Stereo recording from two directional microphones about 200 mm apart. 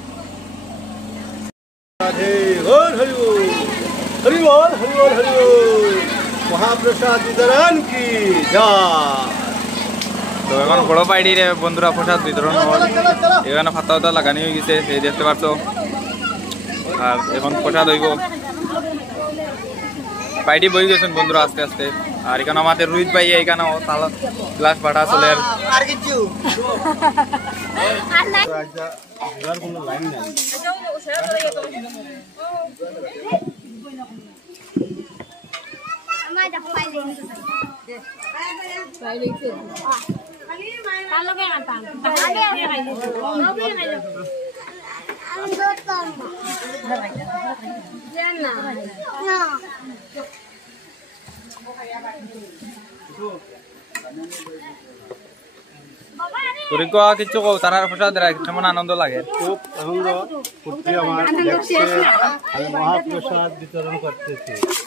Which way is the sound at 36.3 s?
40° right (ahead or behind).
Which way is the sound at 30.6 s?
15° left (ahead or behind).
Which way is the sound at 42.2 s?
15° left (ahead or behind).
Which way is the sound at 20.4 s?
Centre (ahead or behind).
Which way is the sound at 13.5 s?
Centre (ahead or behind).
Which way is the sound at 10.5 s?
5° left (ahead or behind).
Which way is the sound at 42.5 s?
35° left (ahead or behind).